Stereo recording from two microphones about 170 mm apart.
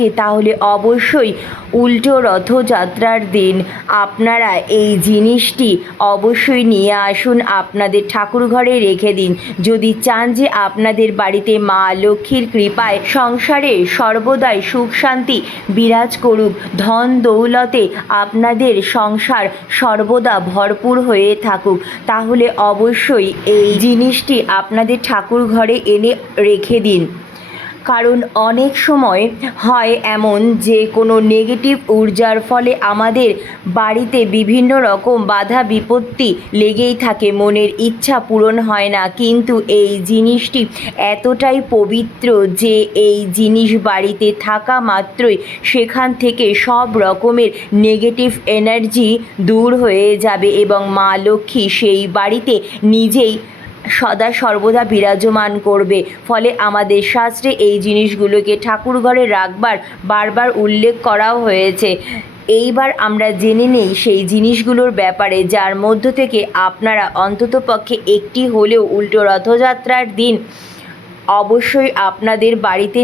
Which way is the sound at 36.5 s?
10° left (ahead or behind).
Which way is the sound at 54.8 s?
10° left (ahead or behind).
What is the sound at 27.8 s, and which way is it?
A woman's voice, 25° left (ahead or behind).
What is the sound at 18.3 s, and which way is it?
Speech, 10° left (ahead or behind).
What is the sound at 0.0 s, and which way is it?
A woman's voice, 10° left (ahead or behind).